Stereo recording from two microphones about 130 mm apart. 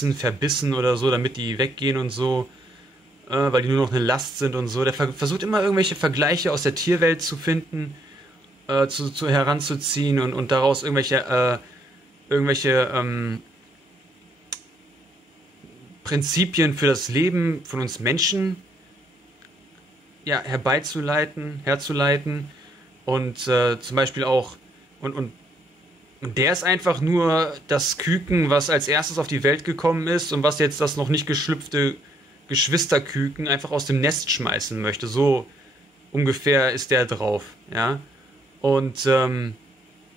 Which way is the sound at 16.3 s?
25° right (ahead or behind).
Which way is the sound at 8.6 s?
35° right (ahead or behind).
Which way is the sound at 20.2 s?
30° right (ahead or behind).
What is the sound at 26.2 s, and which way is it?
Speech, 30° right (ahead or behind).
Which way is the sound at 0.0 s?
25° right (ahead or behind).